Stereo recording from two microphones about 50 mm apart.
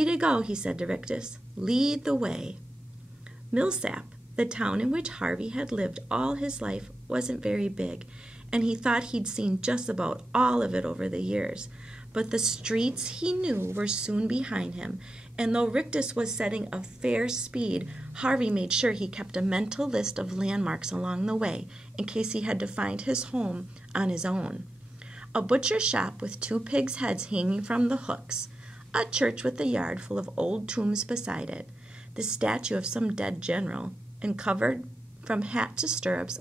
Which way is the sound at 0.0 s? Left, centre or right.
Centre.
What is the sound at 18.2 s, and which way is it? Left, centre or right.
Speech, centre.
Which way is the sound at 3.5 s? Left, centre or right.
Centre.